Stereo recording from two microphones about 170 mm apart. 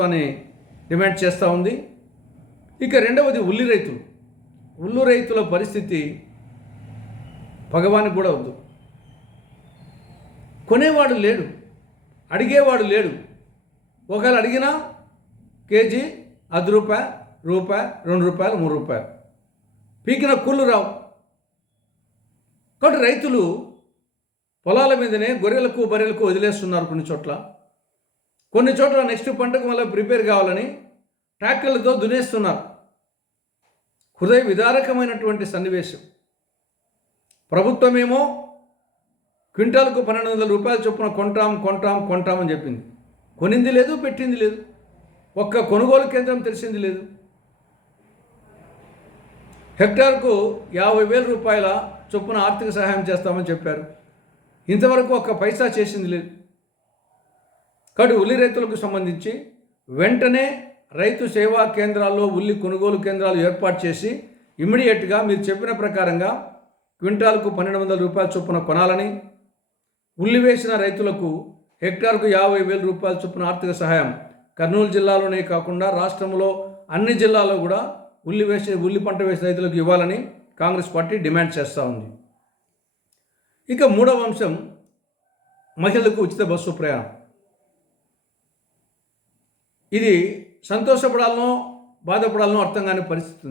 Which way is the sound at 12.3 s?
65° left (ahead or behind).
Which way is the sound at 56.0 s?
60° left (ahead or behind).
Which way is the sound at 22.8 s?
70° left (ahead or behind).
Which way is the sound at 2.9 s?
65° left (ahead or behind).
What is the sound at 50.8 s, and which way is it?
A man's voice, 65° left (ahead or behind).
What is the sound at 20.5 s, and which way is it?
A man's voice, 70° left (ahead or behind).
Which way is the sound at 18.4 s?
55° left (ahead or behind).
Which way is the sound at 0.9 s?
65° left (ahead or behind).